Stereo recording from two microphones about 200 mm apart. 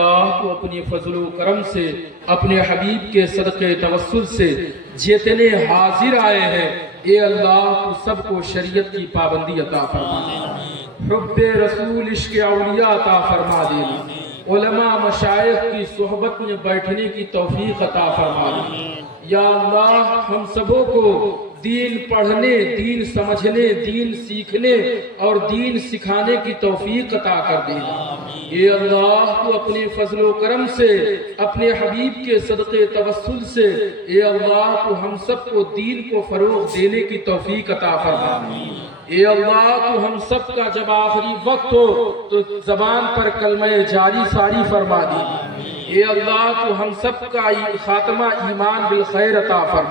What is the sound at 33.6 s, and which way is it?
A man's voice, 55° right (ahead or behind).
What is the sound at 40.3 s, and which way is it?
A man's voice, 30° right (ahead or behind).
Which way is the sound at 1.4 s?
40° right (ahead or behind).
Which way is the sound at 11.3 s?
60° right (ahead or behind).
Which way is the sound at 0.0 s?
35° right (ahead or behind).